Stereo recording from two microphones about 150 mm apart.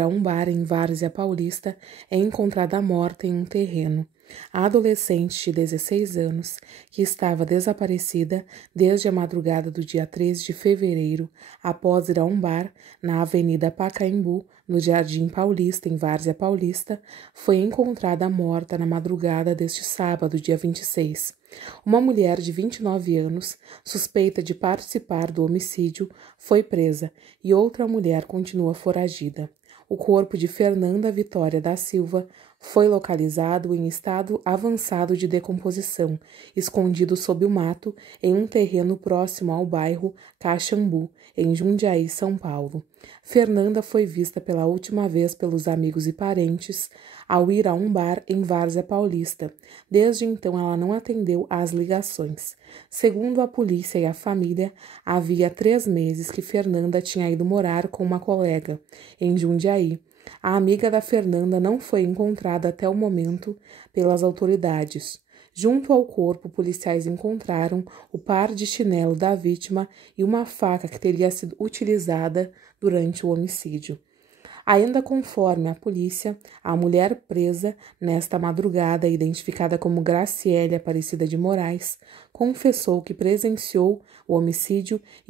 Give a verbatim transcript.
Um bar em Várzea Paulista é encontrada morta em um terreno. A adolescente de dezesseis anos, que estava desaparecida desde a madrugada do dia três de fevereiro, após ir a um bar na Avenida Pacaembu, no Jardim Paulista, em Várzea Paulista, foi encontrada morta na madrugada deste sábado, dia vinte e seis. Uma mulher de vinte e nove anos, suspeita de participar do homicídio, foi presa e outra mulher continua foragida. O corpo de Fernanda Vitória da Silva foi localizado em estado avançado de decomposição, escondido sob o mato em um terreno próximo ao bairro Caxambu, em Jundiaí, São Paulo. Fernanda foi vista pela última vez pelos amigos e parentes ao ir a um bar em Várzea Paulista. Desde então, ela não atendeu às ligações. Segundo a polícia e a família, havia três meses que Fernanda tinha ido morar com uma colega em Jundiaí. A amiga da Fernanda não foi encontrada até o momento pelas autoridades. Junto ao corpo, policiais encontraram o par de chinelo da vítima e uma faca que teria sido utilizada durante o homicídio. Ainda conforme a polícia, a mulher presa nesta madrugada, identificada como Graciele Aparecida de Moraes, confessou que presenciou o homicídio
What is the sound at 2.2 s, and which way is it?
A woman's voice, 25° right (ahead or behind).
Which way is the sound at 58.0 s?
25° right (ahead or behind).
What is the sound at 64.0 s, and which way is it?
Speech, 35° right (ahead or behind).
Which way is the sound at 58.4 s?
40° right (ahead or behind).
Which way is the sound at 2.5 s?
40° right (ahead or behind).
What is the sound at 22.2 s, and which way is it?
A woman's voice, 35° right (ahead or behind).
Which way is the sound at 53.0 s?
25° right (ahead or behind).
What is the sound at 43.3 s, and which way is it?
A woman's voice, 35° right (ahead or behind).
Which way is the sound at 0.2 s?
45° right (ahead or behind).